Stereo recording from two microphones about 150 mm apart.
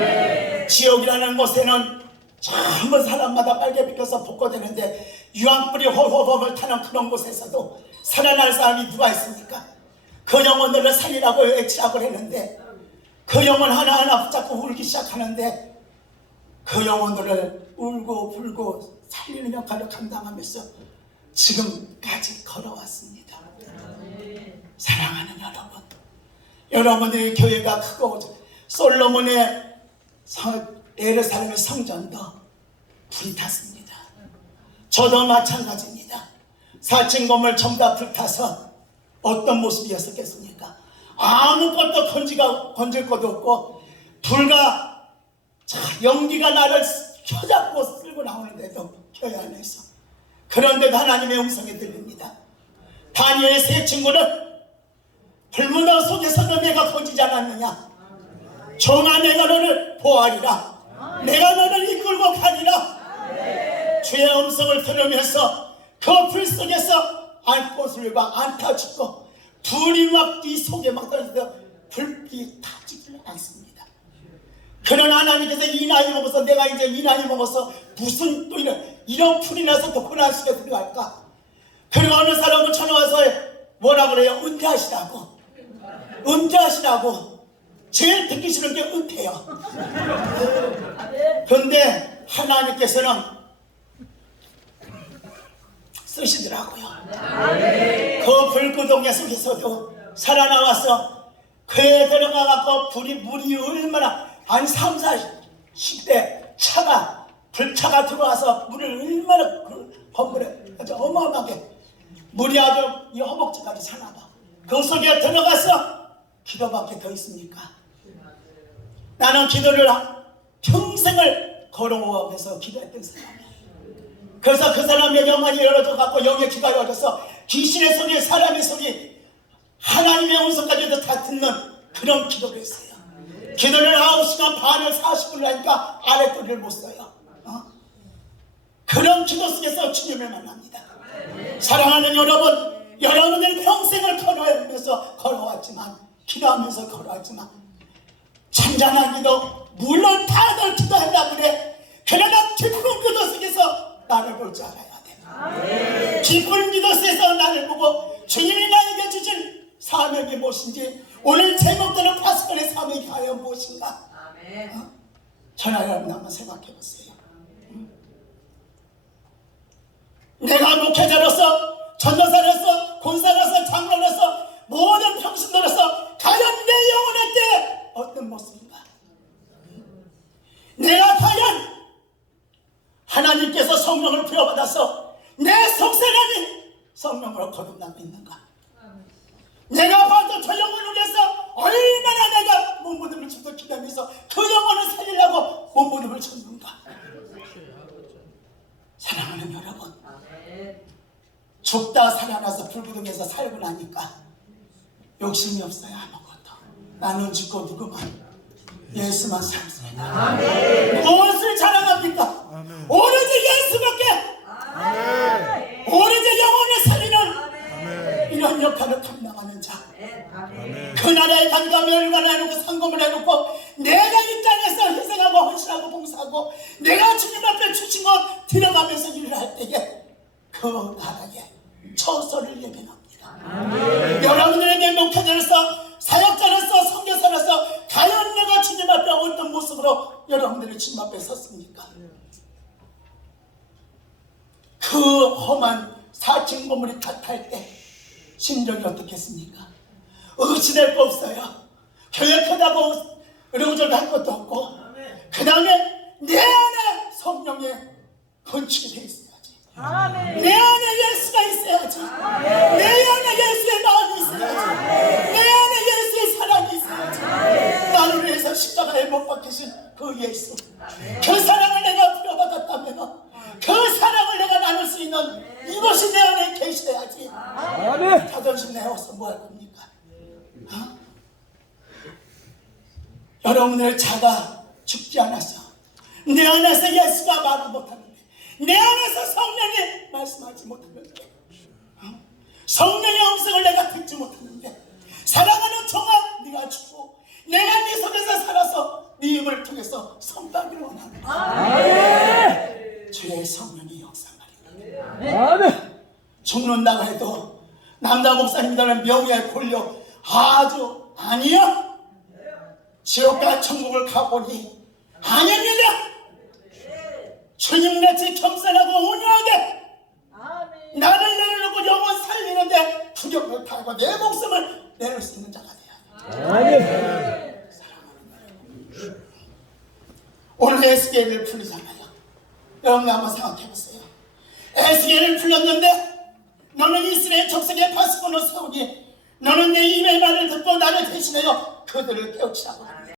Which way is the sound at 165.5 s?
45° left (ahead or behind).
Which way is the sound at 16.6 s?
45° left (ahead or behind).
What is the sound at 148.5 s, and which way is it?
Speech, 45° left (ahead or behind).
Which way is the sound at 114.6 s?
45° left (ahead or behind).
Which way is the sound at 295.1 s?
45° left (ahead or behind).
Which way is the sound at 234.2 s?
45° left (ahead or behind).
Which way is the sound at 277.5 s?
35° right (ahead or behind).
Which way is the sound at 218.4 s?
45° left (ahead or behind).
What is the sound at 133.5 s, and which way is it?
A man's voice, 45° left (ahead or behind).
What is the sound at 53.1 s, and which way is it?
A man's voice, 45° left (ahead or behind).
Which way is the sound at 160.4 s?
45° left (ahead or behind).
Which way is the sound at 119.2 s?
45° left (ahead or behind).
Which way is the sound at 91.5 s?
50° left (ahead or behind).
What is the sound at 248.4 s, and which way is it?
A woman's voice, 45° left (ahead or behind).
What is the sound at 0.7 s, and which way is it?
A man's voice, 45° left (ahead or behind).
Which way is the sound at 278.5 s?
45° left (ahead or behind).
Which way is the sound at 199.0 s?
45° left (ahead or behind).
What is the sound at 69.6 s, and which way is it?
Speech, 45° left (ahead or behind).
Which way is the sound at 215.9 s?
45° left (ahead or behind).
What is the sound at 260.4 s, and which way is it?
Speech, 45° left (ahead or behind).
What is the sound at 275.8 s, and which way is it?
Speech, 45° left (ahead or behind).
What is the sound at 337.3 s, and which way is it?
A woman's voice, 50° left (ahead or behind).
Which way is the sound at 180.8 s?
45° left (ahead or behind).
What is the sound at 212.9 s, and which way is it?
Speech, 45° left (ahead or behind).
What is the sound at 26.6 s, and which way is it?
Speech, 45° left (ahead or behind).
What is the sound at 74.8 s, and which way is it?
A man's voice, 45° left (ahead or behind).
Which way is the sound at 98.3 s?
45° left (ahead or behind).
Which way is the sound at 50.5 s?
45° left (ahead or behind).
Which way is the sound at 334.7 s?
45° left (ahead or behind).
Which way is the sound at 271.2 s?
45° left (ahead or behind).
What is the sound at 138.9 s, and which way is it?
Speech, 45° left (ahead or behind).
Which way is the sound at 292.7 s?
45° left (ahead or behind).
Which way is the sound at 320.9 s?
45° left (ahead or behind).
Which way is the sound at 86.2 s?
45° left (ahead or behind).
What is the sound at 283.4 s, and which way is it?
Speech, 45° left (ahead or behind).